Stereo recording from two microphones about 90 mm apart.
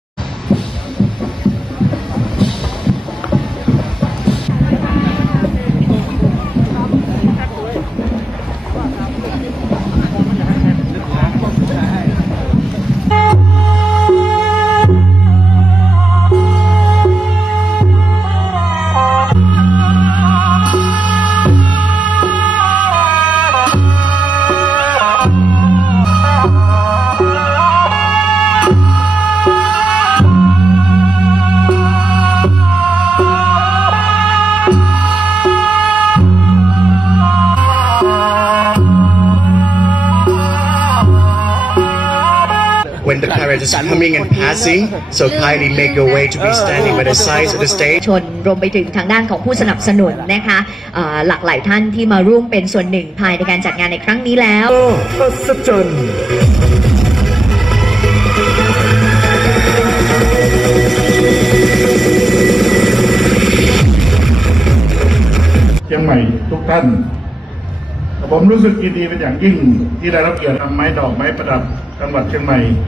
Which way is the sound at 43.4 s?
Centre (ahead or behind).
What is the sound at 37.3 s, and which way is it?
Music, 10° right (ahead or behind).